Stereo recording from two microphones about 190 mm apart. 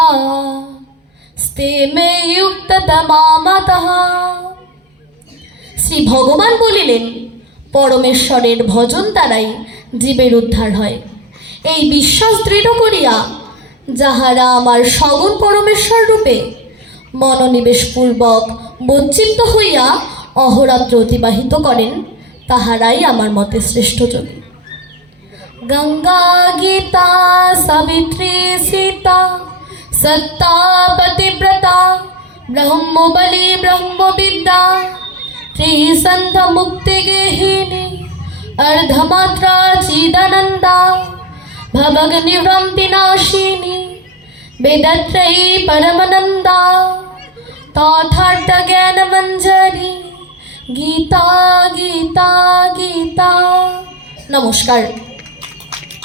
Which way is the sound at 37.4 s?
65° right (ahead or behind).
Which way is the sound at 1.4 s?
65° right (ahead or behind).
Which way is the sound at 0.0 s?
65° right (ahead or behind).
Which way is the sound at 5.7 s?
70° right (ahead or behind).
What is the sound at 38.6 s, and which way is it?
Child singing, 65° right (ahead or behind).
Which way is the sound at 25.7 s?
65° right (ahead or behind).